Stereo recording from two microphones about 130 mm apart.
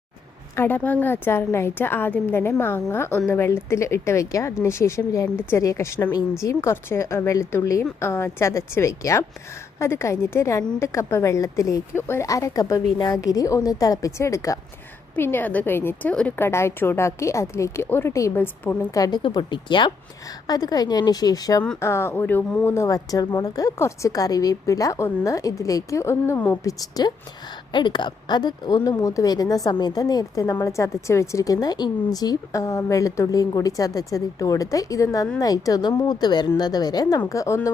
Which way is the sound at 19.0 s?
30° left (ahead or behind).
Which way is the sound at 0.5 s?
15° left (ahead or behind).